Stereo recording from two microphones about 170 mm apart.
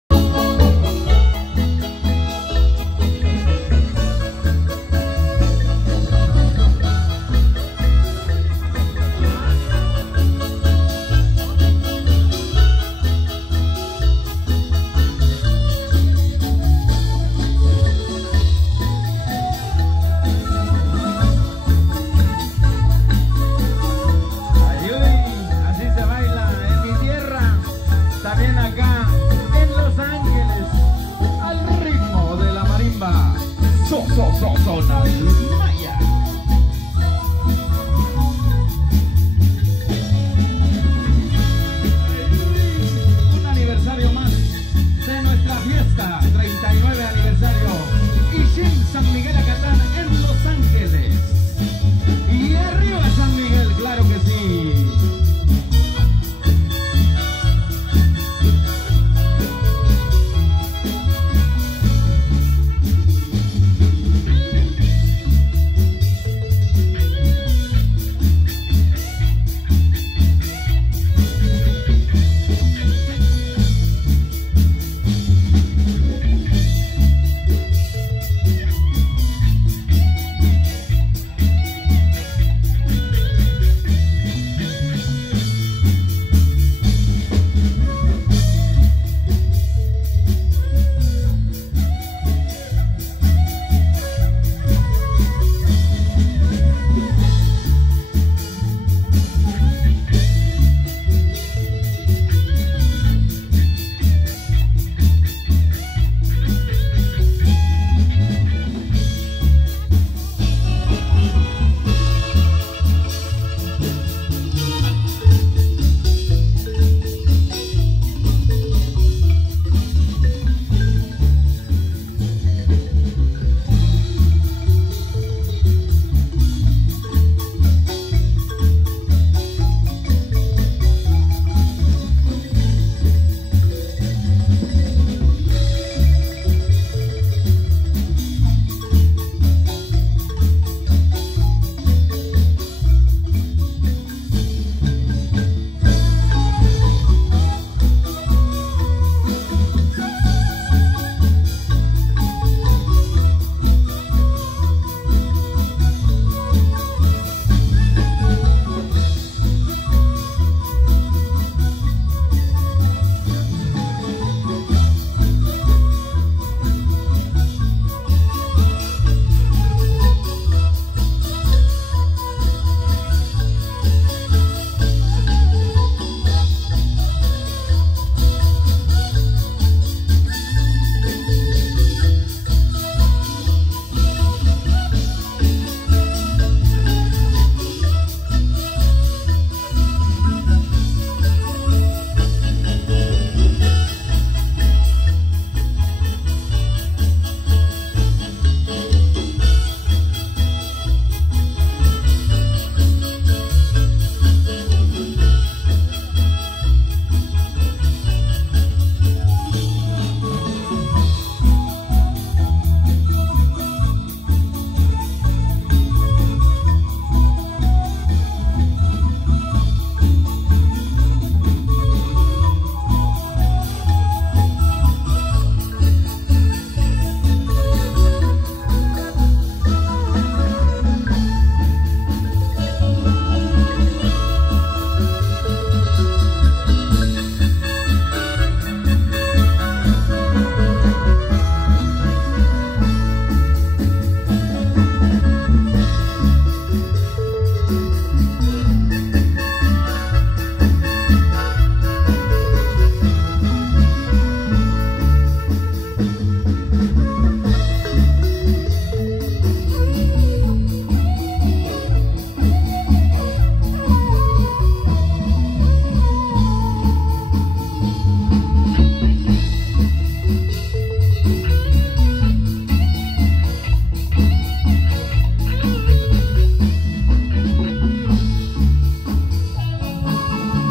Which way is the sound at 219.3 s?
40° right (ahead or behind).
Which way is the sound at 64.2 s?
40° right (ahead or behind).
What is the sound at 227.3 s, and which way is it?
Music, 35° right (ahead or behind).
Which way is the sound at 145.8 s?
40° right (ahead or behind).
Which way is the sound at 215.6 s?
40° right (ahead or behind).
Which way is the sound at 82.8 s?
45° right (ahead or behind).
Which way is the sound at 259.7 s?
30° right (ahead or behind).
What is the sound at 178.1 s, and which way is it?
Music, 50° right (ahead or behind).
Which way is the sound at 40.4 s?
40° right (ahead or behind).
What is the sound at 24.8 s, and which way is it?
Music, 25° right (ahead or behind).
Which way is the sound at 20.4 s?
20° right (ahead or behind).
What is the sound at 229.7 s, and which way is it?
Music, 50° right (ahead or behind).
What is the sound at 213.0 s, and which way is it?
Music, 40° right (ahead or behind).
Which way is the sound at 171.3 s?
55° right (ahead or behind).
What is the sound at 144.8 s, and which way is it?
Marimba, 40° right (ahead or behind).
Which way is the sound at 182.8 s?
55° right (ahead or behind).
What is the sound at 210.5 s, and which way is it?
Music, 45° right (ahead or behind).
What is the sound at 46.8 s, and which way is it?
Music, 40° right (ahead or behind).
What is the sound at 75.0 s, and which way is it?
Music, 40° right (ahead or behind).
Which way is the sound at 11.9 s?
20° right (ahead or behind).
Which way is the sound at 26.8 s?
20° right (ahead or behind).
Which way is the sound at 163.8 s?
40° right (ahead or behind).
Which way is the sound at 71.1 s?
40° right (ahead or behind).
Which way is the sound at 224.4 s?
45° right (ahead or behind).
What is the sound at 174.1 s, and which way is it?
Music, 50° right (ahead or behind).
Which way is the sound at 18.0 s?
50° right (ahead or behind).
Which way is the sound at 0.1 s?
35° right (ahead or behind).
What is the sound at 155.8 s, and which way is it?
Music, 40° right (ahead or behind).